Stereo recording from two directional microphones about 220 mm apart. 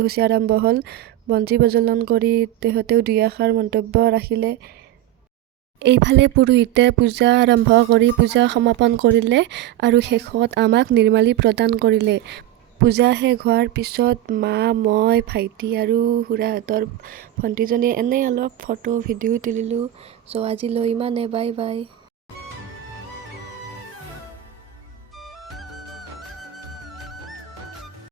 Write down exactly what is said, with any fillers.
খুচি আৰম্ভ হ'ল। বন্তি প্ৰজ্বলন কৰি তেখেতেও দুই এষাৰ মন্তব্য ৰাখিলে। এইফালে পুৰোহিতে পূজা আৰম্ভ কৰি পূজা সমাপন কৰিলে আৰু শেষত আমাক নিৰ্মালি প্ৰদান কৰিলে। পূজা শেষ হোৱাৰ পিছত মা, মই, ভাইটি আৰু খুৰাহঁতৰ ভণ্টিজনীয়ে এনেই অলপ ফটো ভিডিঅ' তুলিলোঁ। চ' আজিলৈ ইমানে, বাই বাই।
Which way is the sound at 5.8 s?
55° right (ahead or behind).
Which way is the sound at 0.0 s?
45° right (ahead or behind).